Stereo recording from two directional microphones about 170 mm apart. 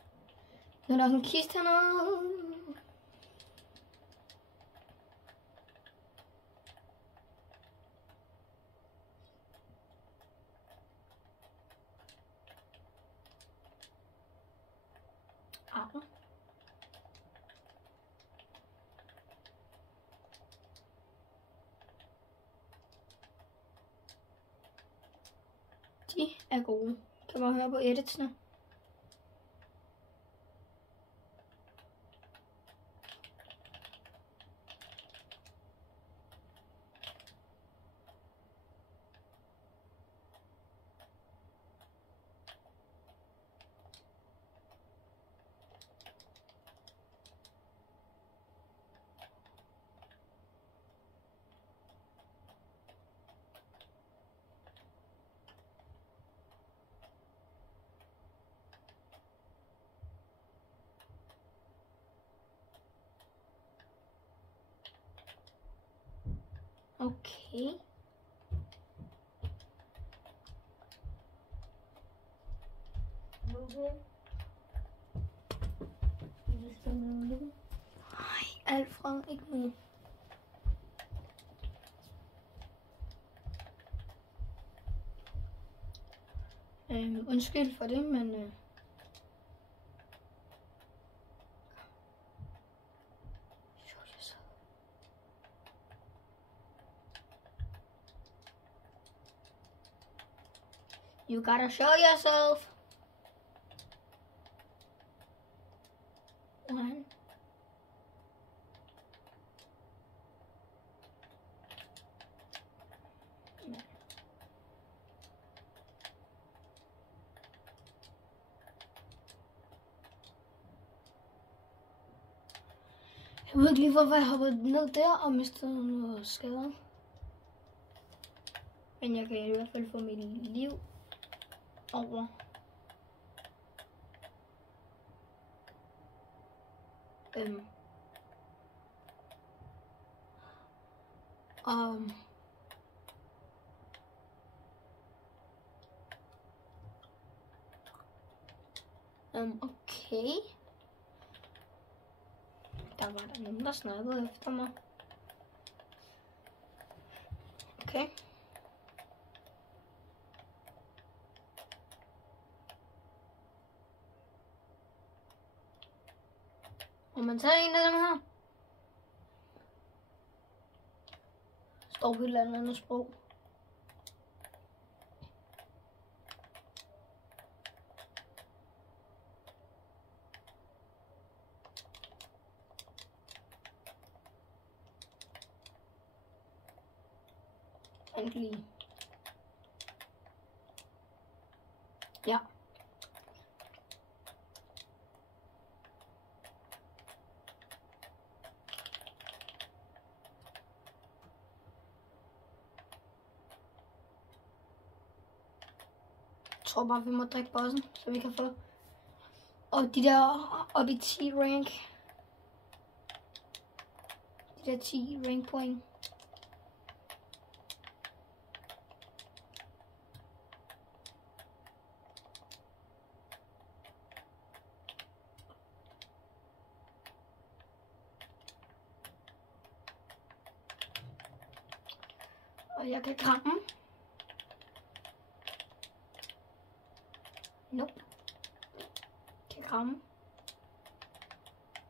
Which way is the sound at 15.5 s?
40° left (ahead or behind).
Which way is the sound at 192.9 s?
10° left (ahead or behind).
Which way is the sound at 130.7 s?
15° left (ahead or behind).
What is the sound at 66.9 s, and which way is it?
A woman's voice, 40° left (ahead or behind).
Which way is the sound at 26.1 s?
40° left (ahead or behind).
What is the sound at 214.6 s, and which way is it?
A woman's voice, 30° left (ahead or behind).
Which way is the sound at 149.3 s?
30° left (ahead or behind).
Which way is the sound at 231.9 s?
30° left (ahead or behind).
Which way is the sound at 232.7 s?
35° left (ahead or behind).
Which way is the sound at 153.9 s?
35° left (ahead or behind).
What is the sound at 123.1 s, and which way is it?
Speech, 35° left (ahead or behind).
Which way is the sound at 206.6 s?
30° left (ahead or behind).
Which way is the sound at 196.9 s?
10° left (ahead or behind).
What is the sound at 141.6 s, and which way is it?
A woman's voice, 25° left (ahead or behind).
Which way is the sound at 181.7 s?
10° left (ahead or behind).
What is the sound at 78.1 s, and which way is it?
Whispering, 20° left (ahead or behind).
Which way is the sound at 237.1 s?
10° left (ahead or behind).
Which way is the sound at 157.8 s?
30° left (ahead or behind).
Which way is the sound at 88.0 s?
40° left (ahead or behind).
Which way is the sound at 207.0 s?
30° left (ahead or behind).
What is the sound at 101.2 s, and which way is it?
Speech, 40° left (ahead or behind).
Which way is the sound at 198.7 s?
10° left (ahead or behind).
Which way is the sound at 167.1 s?
25° left (ahead or behind).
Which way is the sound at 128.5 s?
15° left (ahead or behind).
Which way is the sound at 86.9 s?
40° left (ahead or behind).